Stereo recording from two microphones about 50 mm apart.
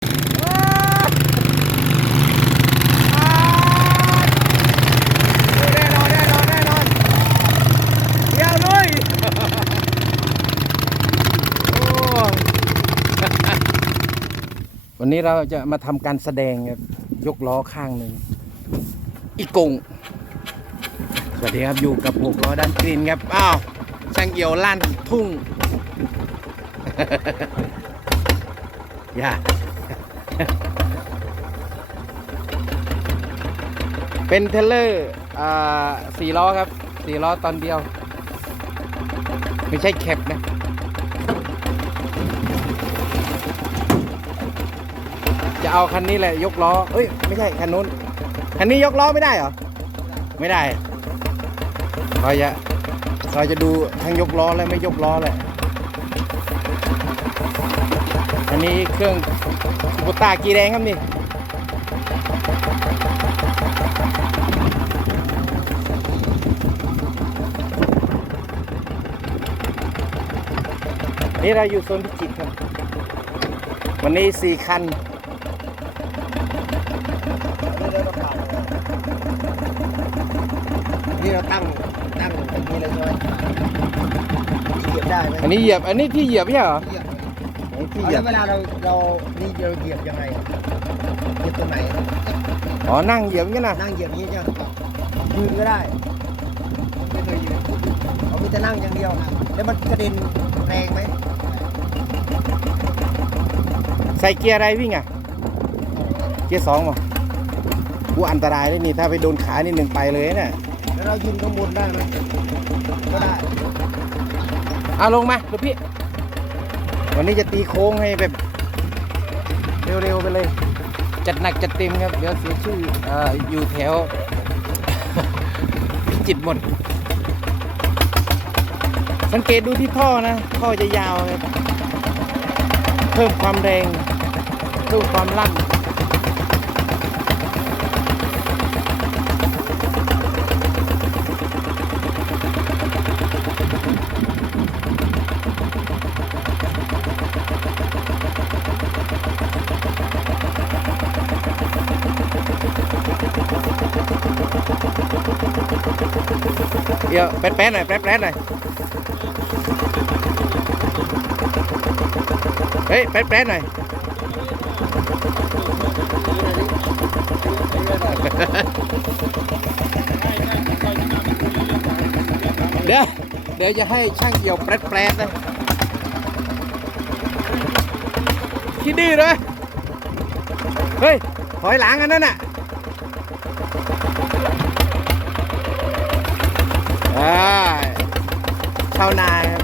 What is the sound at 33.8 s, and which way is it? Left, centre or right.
Sewing machine, centre.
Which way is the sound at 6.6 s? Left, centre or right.
Left.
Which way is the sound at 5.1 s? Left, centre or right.
Left.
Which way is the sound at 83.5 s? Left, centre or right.
Right.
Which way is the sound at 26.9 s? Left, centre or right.
Centre.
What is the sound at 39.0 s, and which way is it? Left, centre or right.
Engine, centre.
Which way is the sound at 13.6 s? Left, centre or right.
Left.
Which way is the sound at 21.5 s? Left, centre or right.
Centre.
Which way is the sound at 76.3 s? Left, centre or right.
Centre.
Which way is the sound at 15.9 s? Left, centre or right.
Left.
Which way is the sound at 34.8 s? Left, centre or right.
Right.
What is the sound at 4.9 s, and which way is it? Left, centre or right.
Vehicle, centre.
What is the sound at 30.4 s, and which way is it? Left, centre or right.
Speech, right.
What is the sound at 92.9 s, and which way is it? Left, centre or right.
Speech, right.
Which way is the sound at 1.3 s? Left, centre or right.
Left.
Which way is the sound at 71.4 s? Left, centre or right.
Right.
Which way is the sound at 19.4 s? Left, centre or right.
Centre.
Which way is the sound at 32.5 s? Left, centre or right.
Right.